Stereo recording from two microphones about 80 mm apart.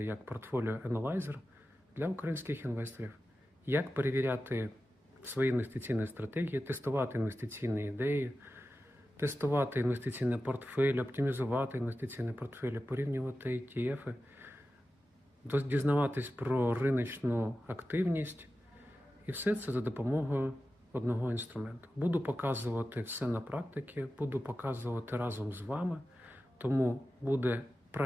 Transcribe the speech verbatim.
як портфоліо-аналайзер для українських інвесторів, як перевіряти свої інвестиційні стратегії, тестувати інвестиційні ідеї, тестувати інвестиційне портфель, оптимізувати інвестиційне портфель, порівнювати і ті ефи, дізнаватись про риночну активність. І все це за допомогою одного інструменту. Буду показувати все на практиці, буду показувати разом з вами, тому буде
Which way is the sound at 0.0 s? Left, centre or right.
Right.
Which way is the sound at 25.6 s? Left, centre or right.
Centre.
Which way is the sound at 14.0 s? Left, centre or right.
Right.